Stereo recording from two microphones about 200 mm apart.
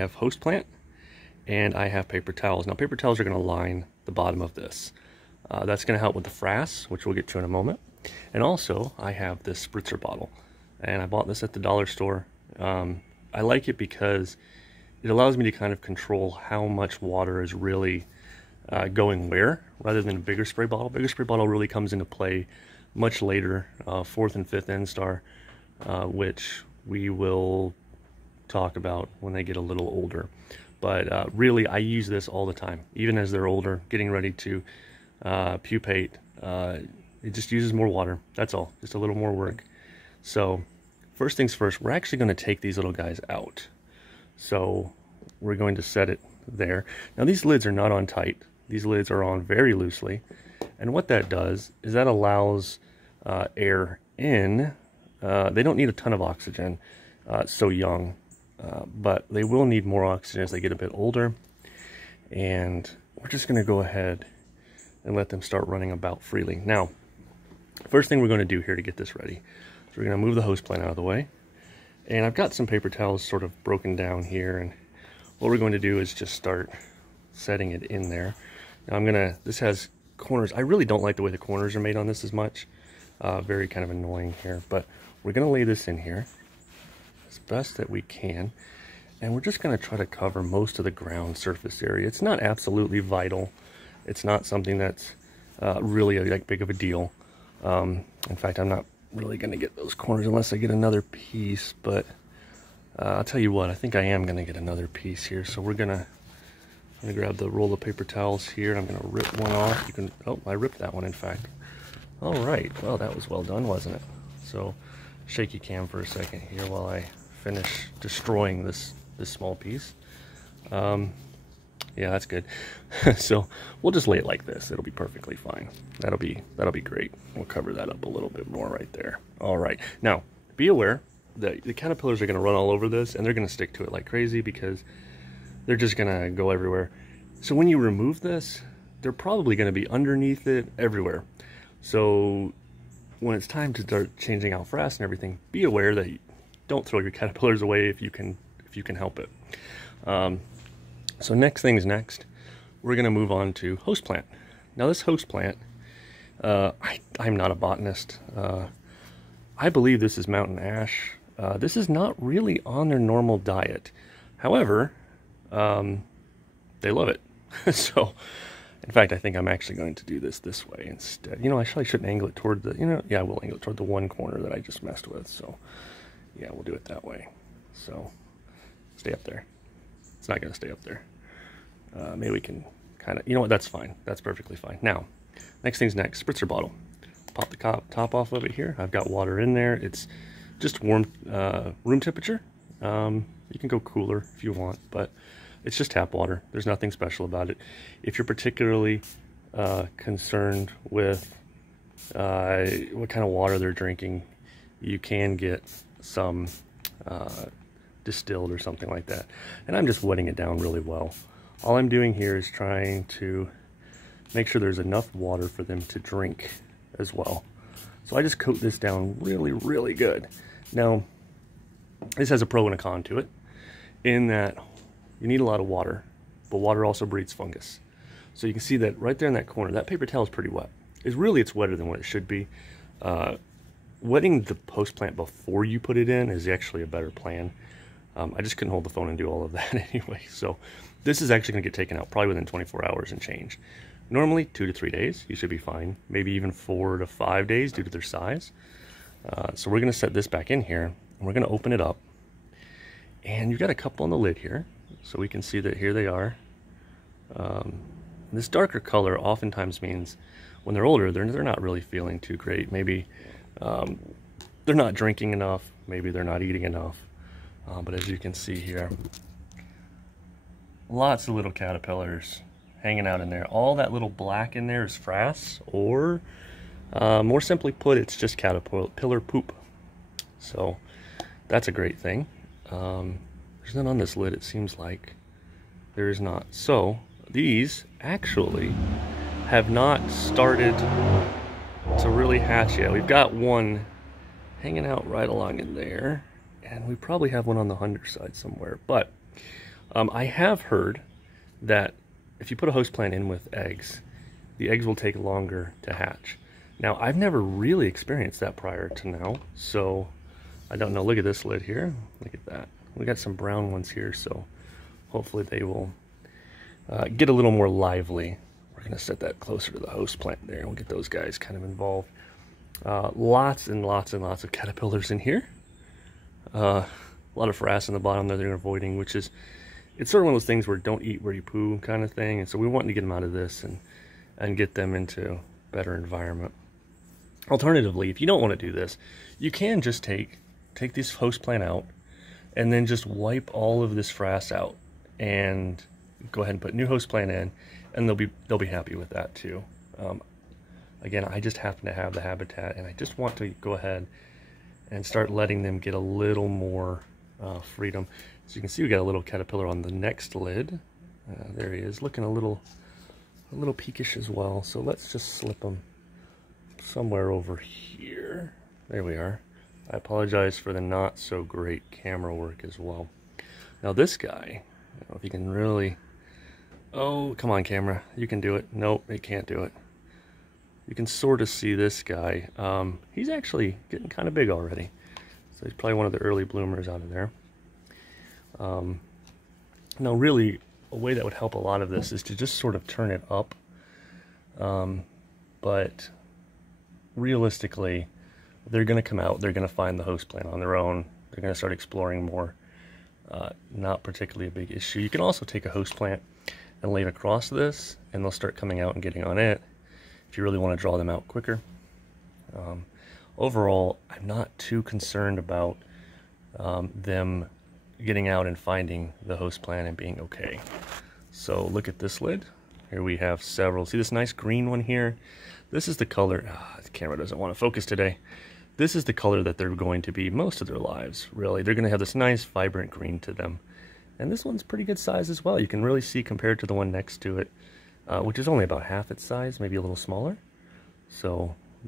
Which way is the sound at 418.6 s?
Centre (ahead or behind).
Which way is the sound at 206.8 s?
Centre (ahead or behind).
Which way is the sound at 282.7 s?
5° left (ahead or behind).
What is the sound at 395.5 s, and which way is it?
Speech, 5° left (ahead or behind).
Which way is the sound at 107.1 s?
Centre (ahead or behind).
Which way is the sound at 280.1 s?
5° left (ahead or behind).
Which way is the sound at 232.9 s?
Centre (ahead or behind).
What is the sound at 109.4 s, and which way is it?
Speech, 5° left (ahead or behind).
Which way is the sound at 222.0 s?
Centre (ahead or behind).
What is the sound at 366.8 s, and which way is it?
Speech, 10° left (ahead or behind).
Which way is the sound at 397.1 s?
5° left (ahead or behind).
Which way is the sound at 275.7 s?
5° left (ahead or behind).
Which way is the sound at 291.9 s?
Centre (ahead or behind).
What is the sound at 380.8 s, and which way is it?
Speech, centre (ahead or behind).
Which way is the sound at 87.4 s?
5° left (ahead or behind).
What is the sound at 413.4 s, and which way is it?
Speech, centre (ahead or behind).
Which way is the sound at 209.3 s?
10° left (ahead or behind).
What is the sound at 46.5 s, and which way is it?
Speech, 5° left (ahead or behind).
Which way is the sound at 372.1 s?
5° left (ahead or behind).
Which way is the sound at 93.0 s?
Centre (ahead or behind).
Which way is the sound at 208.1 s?
5° left (ahead or behind).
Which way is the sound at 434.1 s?
15° left (ahead or behind).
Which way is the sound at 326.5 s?
Centre (ahead or behind).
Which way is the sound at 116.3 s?
10° left (ahead or behind).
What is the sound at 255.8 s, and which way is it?
Speech, centre (ahead or behind).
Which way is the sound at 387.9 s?
10° left (ahead or behind).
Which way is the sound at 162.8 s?
5° left (ahead or behind).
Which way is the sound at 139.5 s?
5° left (ahead or behind).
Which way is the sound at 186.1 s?
Centre (ahead or behind).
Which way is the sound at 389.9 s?
10° left (ahead or behind).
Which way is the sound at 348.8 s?
5° left (ahead or behind).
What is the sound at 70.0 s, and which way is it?
Speech, 5° left (ahead or behind).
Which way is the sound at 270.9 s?
5° right (ahead or behind).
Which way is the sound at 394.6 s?
5° left (ahead or behind).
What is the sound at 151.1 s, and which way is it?
Speech, 25° right (ahead or behind).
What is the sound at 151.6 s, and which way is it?
Speech, 5° left (ahead or behind).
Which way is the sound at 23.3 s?
Centre (ahead or behind).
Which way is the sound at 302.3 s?
5° left (ahead or behind).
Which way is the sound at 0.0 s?
Centre (ahead or behind).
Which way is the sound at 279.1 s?
5° left (ahead or behind).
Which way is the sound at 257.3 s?
5° left (ahead or behind).